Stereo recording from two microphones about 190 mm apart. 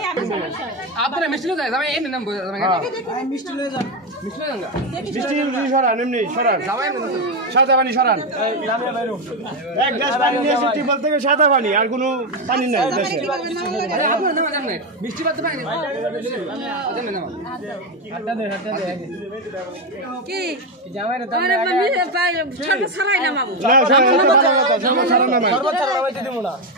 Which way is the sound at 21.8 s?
55° right (ahead or behind).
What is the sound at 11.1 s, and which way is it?
A man's voice, 40° right (ahead or behind).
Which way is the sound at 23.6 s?
45° right (ahead or behind).